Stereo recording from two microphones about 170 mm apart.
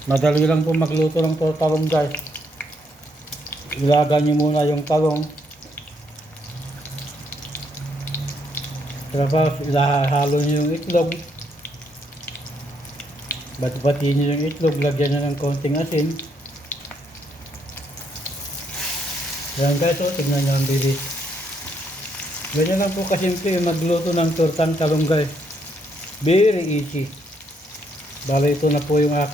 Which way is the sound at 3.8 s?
25° left (ahead or behind).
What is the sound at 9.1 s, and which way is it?
Speech, 35° left (ahead or behind).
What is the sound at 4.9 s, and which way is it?
Speech, 15° left (ahead or behind).